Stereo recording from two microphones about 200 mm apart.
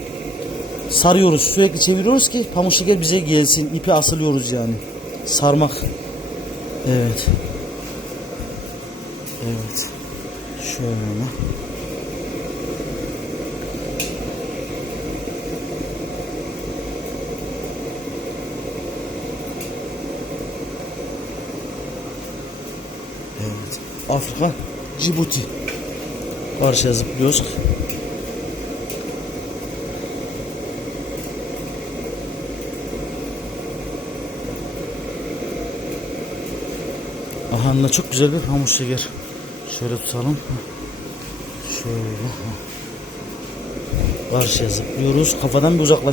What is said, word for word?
sarıyoruz. Sürekli çeviriyoruz ki pamuk şeker bize gelsin. İpi asılıyoruz yani. Sarmak. Evet. Evet. Şöyle. Evet. Afrika, Cibuti. Karşıya zıplıyoruz. Aha, çok güzel bir pamuk şeker. Şöyle tutalım. Şöyle. Karşıya zıplıyoruz. Kafadan bir uzaklaş.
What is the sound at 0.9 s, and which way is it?
A man's voice, 25° left (ahead or behind).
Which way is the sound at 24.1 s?
40° left (ahead or behind).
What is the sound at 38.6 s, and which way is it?
Speech, 10° left (ahead or behind).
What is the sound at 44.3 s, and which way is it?
A man's voice, 35° left (ahead or behind).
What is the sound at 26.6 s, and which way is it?
A man's voice, 35° left (ahead or behind).